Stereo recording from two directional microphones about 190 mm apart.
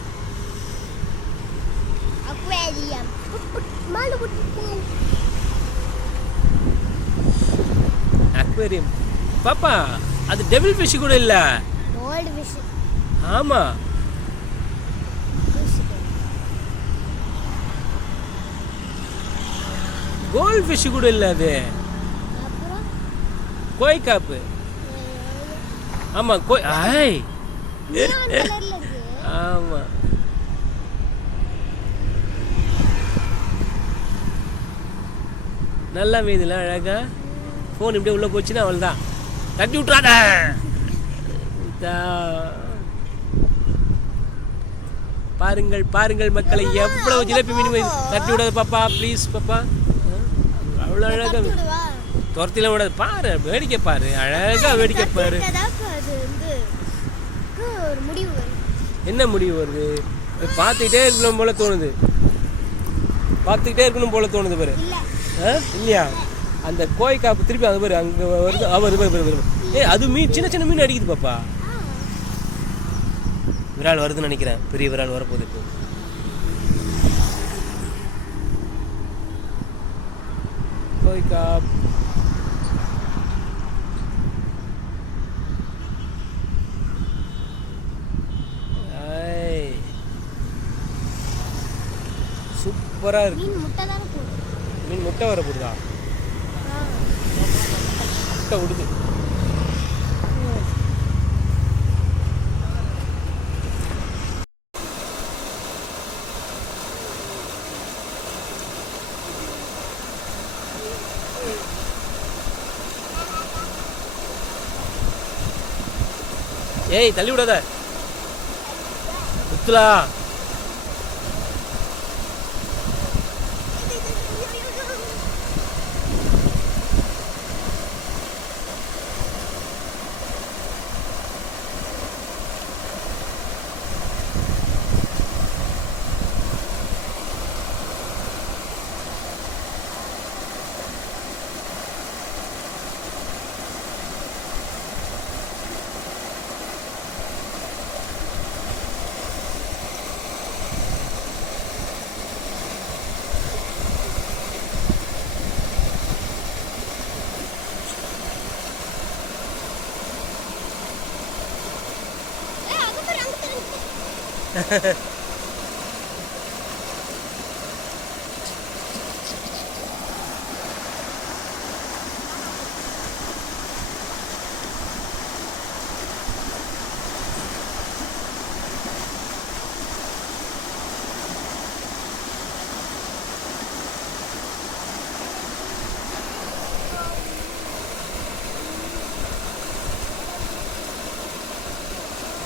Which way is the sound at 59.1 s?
15° right (ahead or behind).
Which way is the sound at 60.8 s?
10° right (ahead or behind).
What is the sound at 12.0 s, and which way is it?
Vehicle, 10° left (ahead or behind).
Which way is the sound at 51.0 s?
5° right (ahead or behind).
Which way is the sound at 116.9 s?
5° right (ahead or behind).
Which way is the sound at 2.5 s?
5° left (ahead or behind).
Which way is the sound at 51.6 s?
10° left (ahead or behind).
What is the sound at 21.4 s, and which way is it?
Speech, 5° right (ahead or behind).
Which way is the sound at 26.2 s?
5° right (ahead or behind).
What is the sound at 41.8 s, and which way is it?
Speech, 5° right (ahead or behind).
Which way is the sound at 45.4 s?
5° right (ahead or behind).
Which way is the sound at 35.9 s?
5° right (ahead or behind).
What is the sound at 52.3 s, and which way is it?
Speech, 5° right (ahead or behind).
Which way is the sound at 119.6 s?
5° right (ahead or behind).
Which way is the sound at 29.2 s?
5° right (ahead or behind).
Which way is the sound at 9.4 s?
5° right (ahead or behind).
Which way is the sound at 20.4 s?
10° right (ahead or behind).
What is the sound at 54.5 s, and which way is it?
Speech, 10° left (ahead or behind).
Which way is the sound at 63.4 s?
10° right (ahead or behind).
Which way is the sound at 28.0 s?
20° left (ahead or behind).